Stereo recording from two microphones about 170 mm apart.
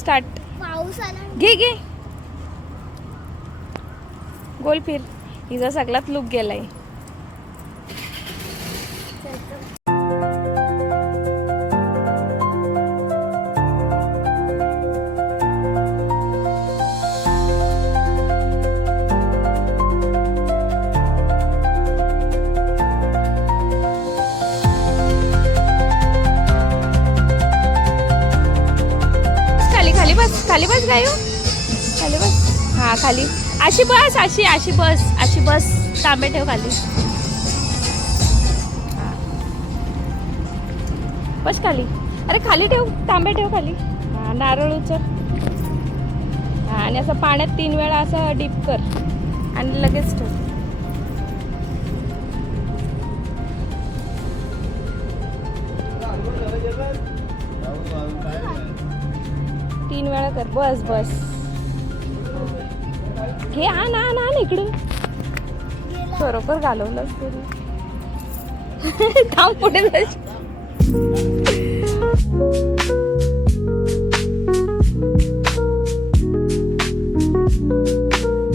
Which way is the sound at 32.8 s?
15° right (ahead or behind).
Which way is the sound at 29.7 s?
5° right (ahead or behind).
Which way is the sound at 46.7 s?
35° right (ahead or behind).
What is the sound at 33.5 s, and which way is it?
Speech, 10° right (ahead or behind).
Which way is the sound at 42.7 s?
25° right (ahead or behind).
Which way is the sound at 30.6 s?
15° right (ahead or behind).